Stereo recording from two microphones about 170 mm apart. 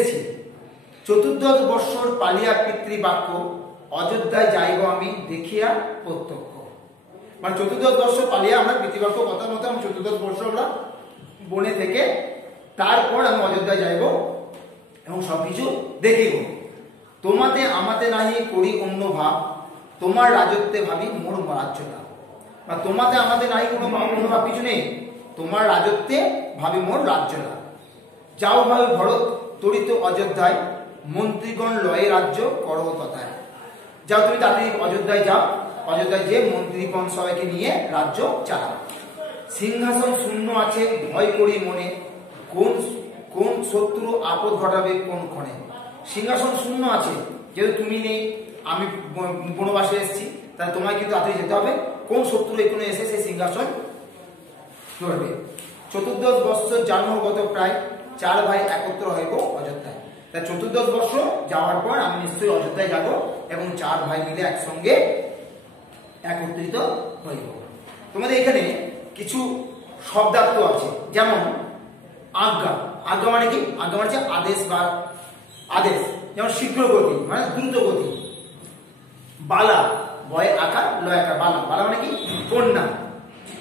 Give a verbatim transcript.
চতুর্দশ বৎসর পালিয়া পিতৃবাক্য অযোধ্যায় যাইব আমি দেখিয়া প্রত্যক্ষ। মানে চতুর্দশ বৎসর পালিয়া আমরা পিতৃবাক্য কথা মতো আমি চতুর্দশ বৎসর আমরা বনে থেকে তারপর আমি অযোধ্যায় যাইব এবং সবকিছু দেখিব। তোমাতে আমাতে নাহি করি অন্য ভাব, তোমার রাজত্বে ভাবি মোর রাজ্যটা। বা তোমাতে আমাতে নাহি কোনো অন্য ভাব কিছু নেই, তোমার রাজত্বে ভাবি মোর রাজ্যটা। যাও ভাবে ভরত তরিত অযোধ্যায়, মন্ত্রীগণ লয়ে রাজ্য করো তথায়। যাও তুমি তাড়াতাড়ি অযোধ্যায় যাও, অযোধ্যায় যে মন্ত্রীগণ সবাইকে নিয়ে রাজ্য চালাও। সিংহাসন শূন্য আছে ভয় করি মনে, কোন কোন শত্রু আপদ ঘটাবে কোন ক্ষণে। সিংহাসন শূন্য আছে, যেহেতু তুমি নেই, আমি বনবাসে এসেছি, তাহলে তোমায় কিন্তু তাড়াতাড়ি যেতে হবে। কোন শত্রু এখানে এসে সেই সিংহাসন ধরবে। চতুর্দশ বৎসর জানুগত প্রায়, চার ভাই একত্র হইব অযোধ্যায়। তাই চতুর্দশ বর্ষ যাওয়ার পর আমি নিশ্চয়ই অযোধ্যায় যাব এবং চার ভাই মিলে একসঙ্গে একত্রিত হইব। তোমাদের এখানে কিছু শব্দার্থ আছে, যেমন আজ্ঞা। আজ্ঞা মানে কি? আজ্ঞা মানে আদেশ বা আদেশ, যেমন শীঘ্র গতি মানে দ্রুত গতি। বালা, বয় আকার লয় আকার, বালা। বালা মানে কি? কন্যা।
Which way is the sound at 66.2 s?
10° right (ahead or behind).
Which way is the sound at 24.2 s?
10° right (ahead or behind).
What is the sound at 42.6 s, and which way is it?
A man's voice, centre (ahead or behind).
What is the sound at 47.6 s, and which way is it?
A man's voice, 10° right (ahead or behind).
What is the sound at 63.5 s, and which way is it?
A man's voice, centre (ahead or behind).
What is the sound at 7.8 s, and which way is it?
A man's voice, centre (ahead or behind).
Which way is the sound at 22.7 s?
Centre (ahead or behind).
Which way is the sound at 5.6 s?
5° right (ahead or behind).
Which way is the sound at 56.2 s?
Centre (ahead or behind).